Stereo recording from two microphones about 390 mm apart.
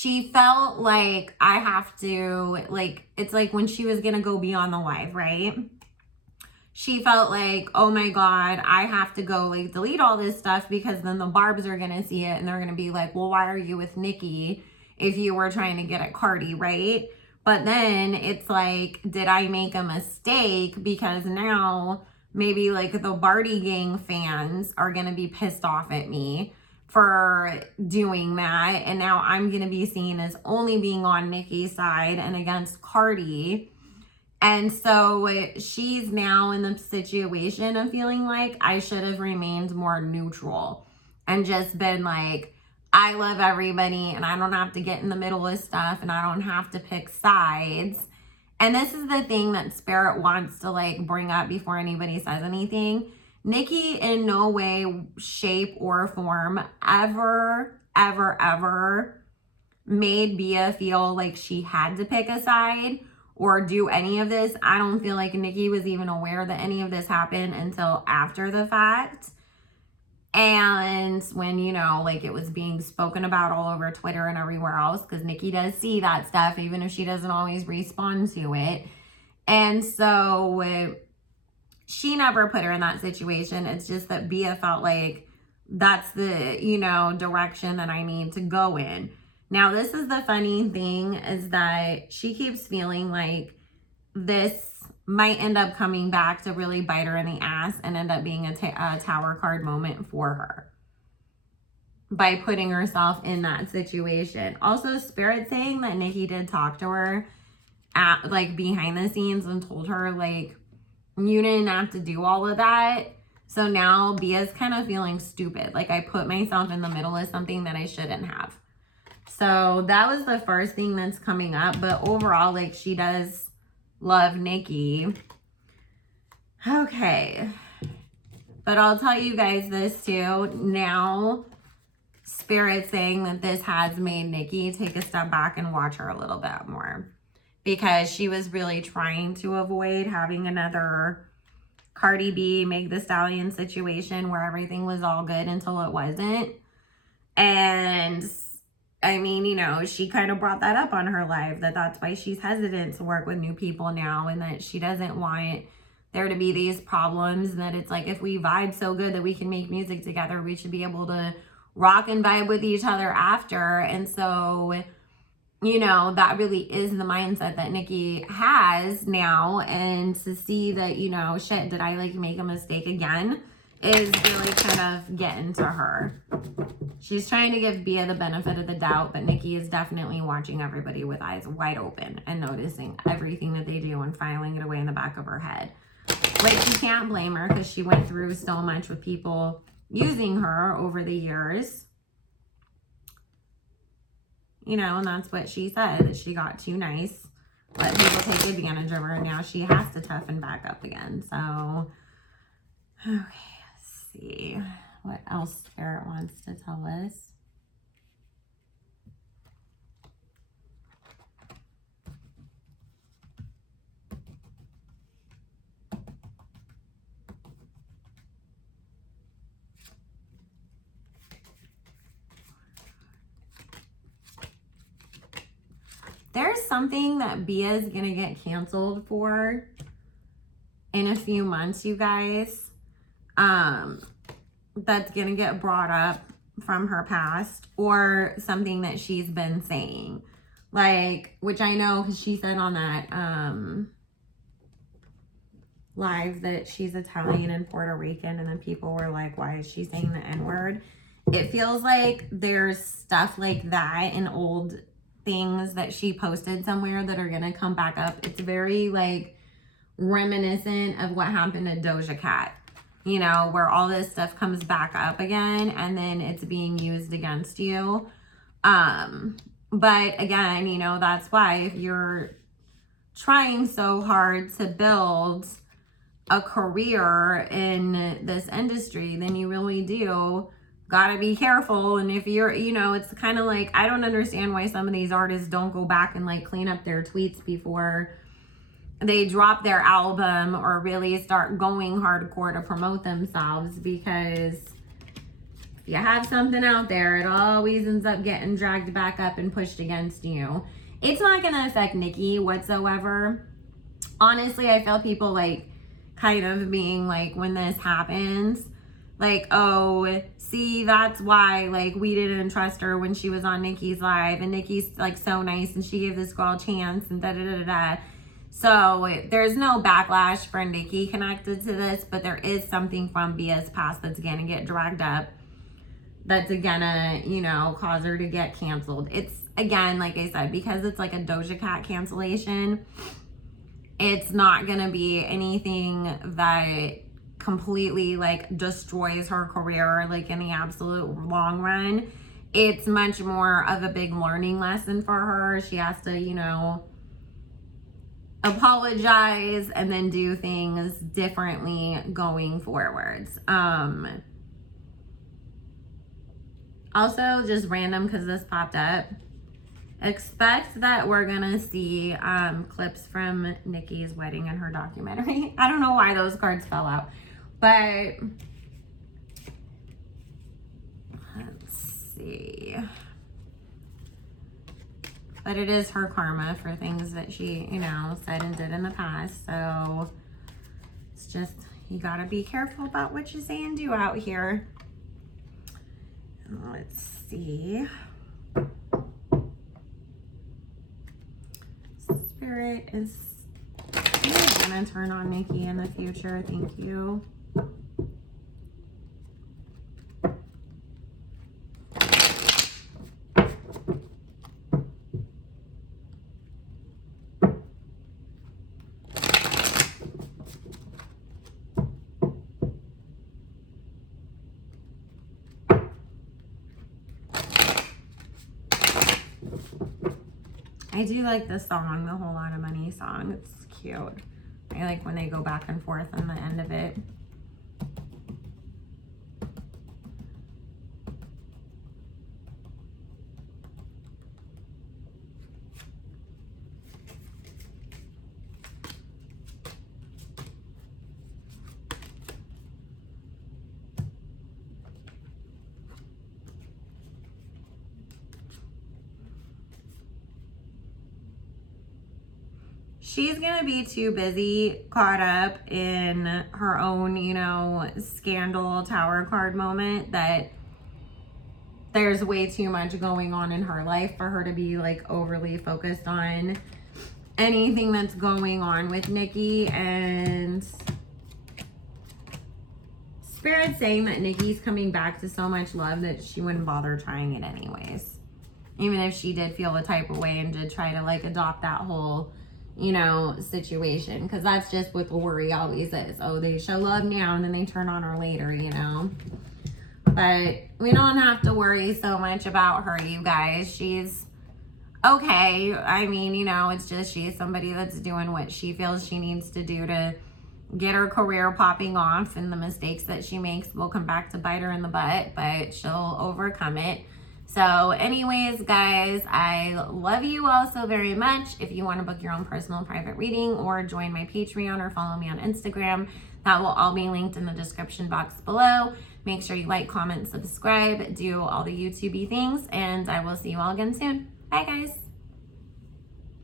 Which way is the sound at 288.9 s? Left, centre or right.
Centre.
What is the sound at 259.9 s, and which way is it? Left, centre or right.
Speech, centre.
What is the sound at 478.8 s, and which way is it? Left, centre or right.
A woman's voice, centre.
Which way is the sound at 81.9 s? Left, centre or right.
Centre.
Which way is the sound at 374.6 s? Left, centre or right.
Centre.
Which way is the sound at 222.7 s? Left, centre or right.
Centre.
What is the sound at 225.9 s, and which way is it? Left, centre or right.
Speech, centre.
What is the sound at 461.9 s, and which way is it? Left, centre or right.
A woman's voice, centre.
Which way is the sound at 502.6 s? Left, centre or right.
Centre.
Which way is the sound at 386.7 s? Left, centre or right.
Centre.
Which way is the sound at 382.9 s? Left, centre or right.
Centre.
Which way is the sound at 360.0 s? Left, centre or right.
Centre.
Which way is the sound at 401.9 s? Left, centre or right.
Centre.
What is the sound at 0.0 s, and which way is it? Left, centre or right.
A woman's voice, centre.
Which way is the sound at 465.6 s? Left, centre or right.
Centre.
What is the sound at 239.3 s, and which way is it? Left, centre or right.
Speech, centre.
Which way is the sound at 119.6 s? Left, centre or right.
Centre.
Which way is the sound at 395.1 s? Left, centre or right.
Centre.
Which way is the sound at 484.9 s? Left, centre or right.
Centre.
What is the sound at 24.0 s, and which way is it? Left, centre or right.
Speech, centre.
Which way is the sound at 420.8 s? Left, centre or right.
Centre.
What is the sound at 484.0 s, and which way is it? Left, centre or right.
A woman's voice, right.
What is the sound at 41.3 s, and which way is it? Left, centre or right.
Speech, centre.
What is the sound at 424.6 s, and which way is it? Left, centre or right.
Speech, centre.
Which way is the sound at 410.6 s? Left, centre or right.
Centre.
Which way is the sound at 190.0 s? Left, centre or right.
Centre.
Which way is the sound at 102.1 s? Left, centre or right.
Centre.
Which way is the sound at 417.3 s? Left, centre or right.
Centre.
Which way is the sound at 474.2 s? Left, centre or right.
Centre.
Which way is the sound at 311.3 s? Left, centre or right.
Centre.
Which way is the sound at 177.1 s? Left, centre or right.
Centre.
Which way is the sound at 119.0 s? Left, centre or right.
Centre.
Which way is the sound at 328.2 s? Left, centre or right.
Centre.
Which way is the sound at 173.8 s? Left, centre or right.
Centre.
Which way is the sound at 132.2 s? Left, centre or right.
Centre.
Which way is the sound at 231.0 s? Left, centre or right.
Centre.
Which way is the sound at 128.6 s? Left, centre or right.
Centre.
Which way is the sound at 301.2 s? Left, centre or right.
Centre.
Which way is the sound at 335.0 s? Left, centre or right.
Centre.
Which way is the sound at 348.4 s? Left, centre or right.
Centre.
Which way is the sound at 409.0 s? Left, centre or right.
Centre.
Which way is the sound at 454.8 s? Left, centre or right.
Centre.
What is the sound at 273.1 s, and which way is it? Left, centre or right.
Speech, centre.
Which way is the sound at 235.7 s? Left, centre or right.
Centre.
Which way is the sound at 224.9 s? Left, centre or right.
Centre.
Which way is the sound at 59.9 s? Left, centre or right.
Centre.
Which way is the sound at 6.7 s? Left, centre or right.
Centre.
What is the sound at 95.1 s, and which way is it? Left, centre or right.
Speech, centre.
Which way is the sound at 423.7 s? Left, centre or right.
Centre.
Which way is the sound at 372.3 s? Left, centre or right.
Centre.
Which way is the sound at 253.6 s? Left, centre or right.
Centre.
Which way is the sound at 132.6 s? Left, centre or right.
Centre.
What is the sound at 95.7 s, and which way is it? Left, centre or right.
A woman's voice, centre.